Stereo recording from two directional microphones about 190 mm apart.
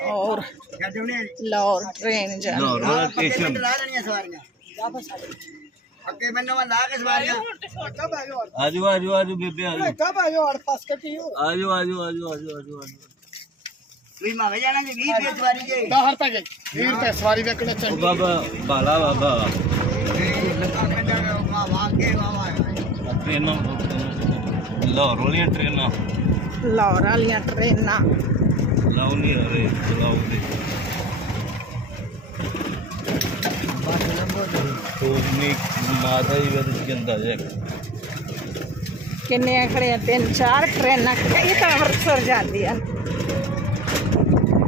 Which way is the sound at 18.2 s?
20° right (ahead or behind).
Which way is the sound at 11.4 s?
10° right (ahead or behind).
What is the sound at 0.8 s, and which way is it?
A man's voice, 55° right (ahead or behind).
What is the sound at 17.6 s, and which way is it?
Speech, 25° left (ahead or behind).